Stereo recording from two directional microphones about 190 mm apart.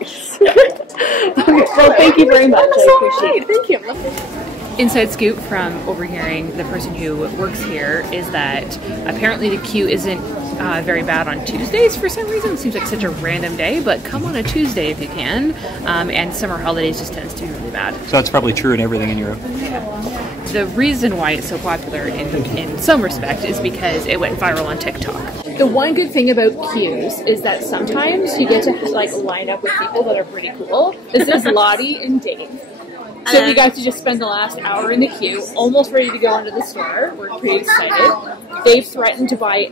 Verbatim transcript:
Okay, well, thank you very much. I appreciate it. Thank you. Inside scoop from overhearing the person who works here is that apparently the queue isn't uh, very bad on Tuesdays for some reason. It seems like such a random day, but come on a Tuesday if you can. Um, and summer holidays just tends to be really bad. So that's probably true in everything in Europe. Yeah. The reason why it's so popular in, in some respect is because it went viral on TikTok. The one good thing about queues is that sometimes you get to like line up with people that are pretty cool. This is Lottie and Dave. So uh, you guys to just spend the last hour in the queue, almost ready to go into the store. We're pretty excited. They've threatened to buy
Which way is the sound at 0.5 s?
45° left (ahead or behind).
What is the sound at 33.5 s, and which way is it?
A woman's voice, 25° left (ahead or behind).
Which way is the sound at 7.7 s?
Centre (ahead or behind).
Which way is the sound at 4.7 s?
Centre (ahead or behind).